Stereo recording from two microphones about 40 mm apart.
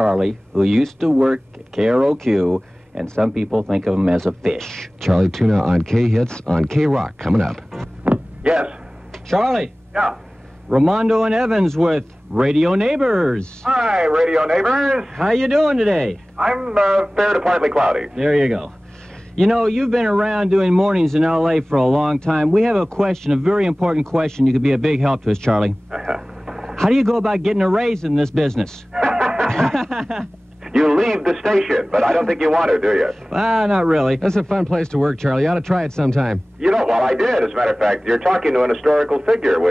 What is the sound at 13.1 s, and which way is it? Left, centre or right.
Speech, centre.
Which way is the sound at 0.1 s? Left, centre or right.
Centre.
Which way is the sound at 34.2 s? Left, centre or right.
Centre.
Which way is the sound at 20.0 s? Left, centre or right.
Centre.